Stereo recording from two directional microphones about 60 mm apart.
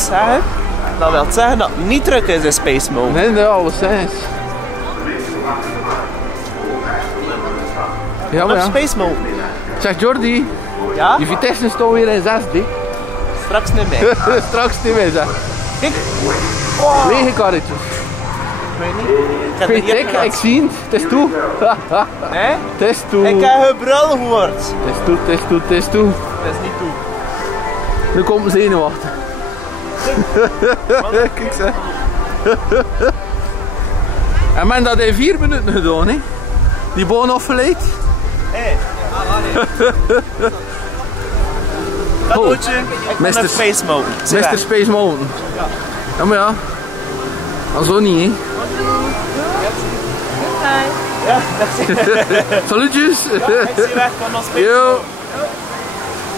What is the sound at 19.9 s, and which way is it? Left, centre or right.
Speech, left.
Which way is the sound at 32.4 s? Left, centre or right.
Left.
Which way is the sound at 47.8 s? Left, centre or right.
Left.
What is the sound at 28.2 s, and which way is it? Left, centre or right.
Speech, left.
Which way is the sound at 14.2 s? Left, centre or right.
Centre.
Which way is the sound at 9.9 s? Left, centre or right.
Left.